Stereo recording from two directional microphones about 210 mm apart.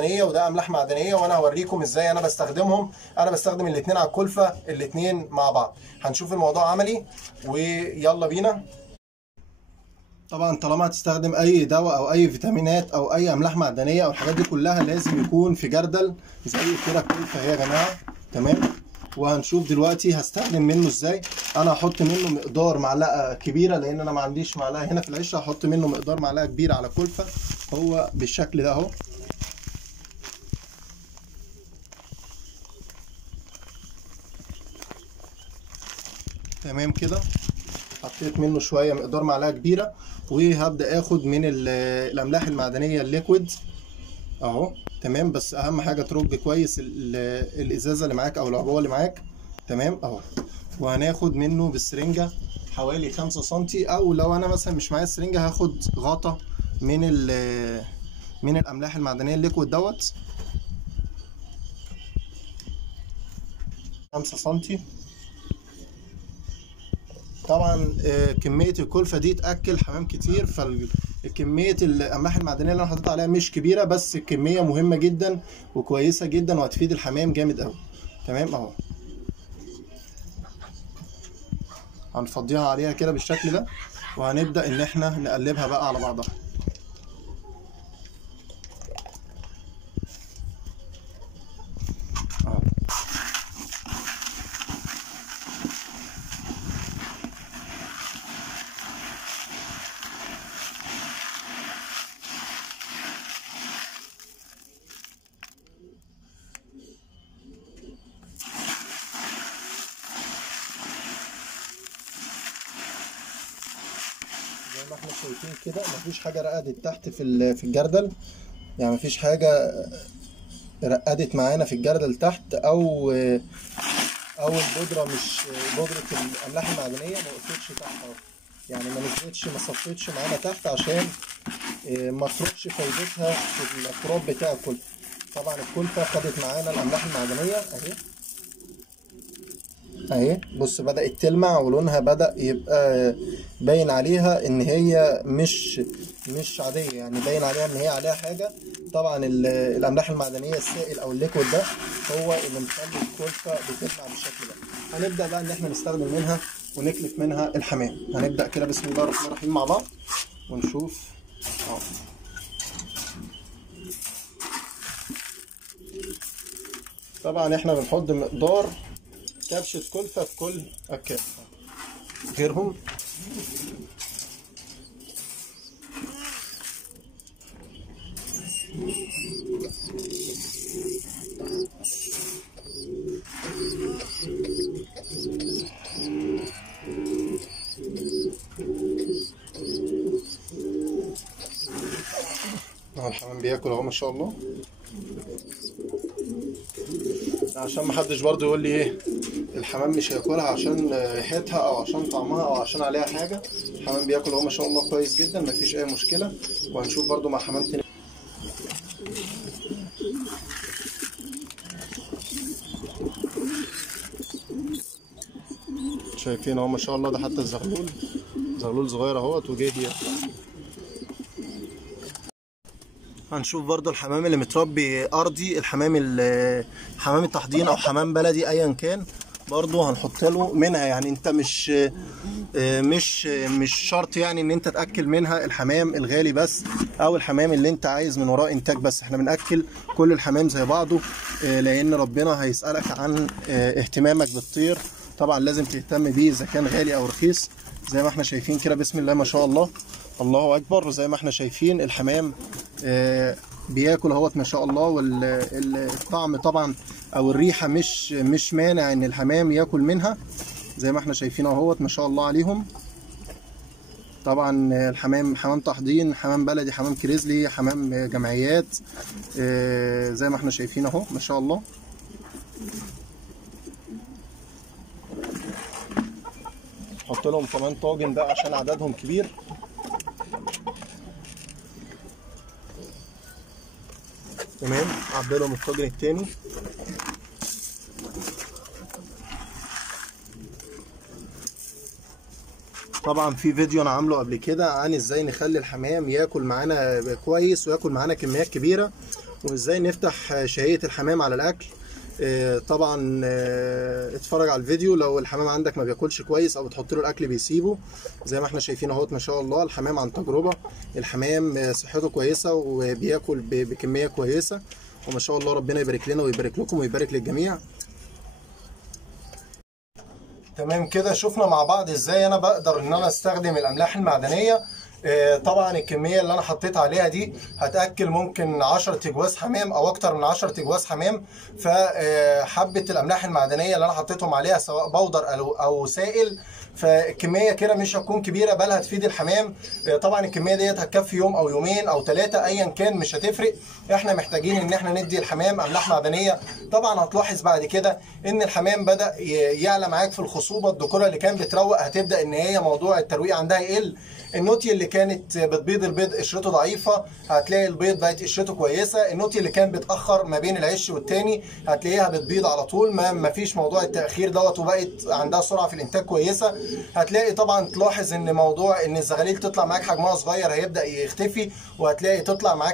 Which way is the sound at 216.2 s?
Centre (ahead or behind).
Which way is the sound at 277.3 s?
30° right (ahead or behind).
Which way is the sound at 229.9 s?
15° right (ahead or behind).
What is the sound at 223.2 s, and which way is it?
Speech, 5° right (ahead or behind).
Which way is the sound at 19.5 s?
15° right (ahead or behind).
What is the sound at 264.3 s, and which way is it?
Speech, 15° right (ahead or behind).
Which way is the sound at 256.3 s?
20° right (ahead or behind).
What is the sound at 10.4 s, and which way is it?
A man's voice, 30° right (ahead or behind).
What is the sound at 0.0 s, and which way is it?
Speech, 5° right (ahead or behind).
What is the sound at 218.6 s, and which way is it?
Speech, 5° right (ahead or behind).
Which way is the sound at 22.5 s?
Centre (ahead or behind).